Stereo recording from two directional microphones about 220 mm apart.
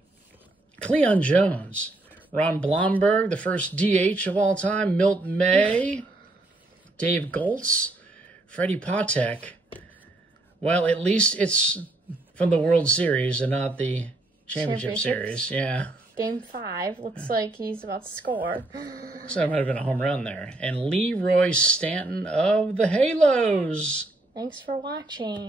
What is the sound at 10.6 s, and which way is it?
Speech, 5° left (ahead or behind).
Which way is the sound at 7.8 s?
5° left (ahead or behind).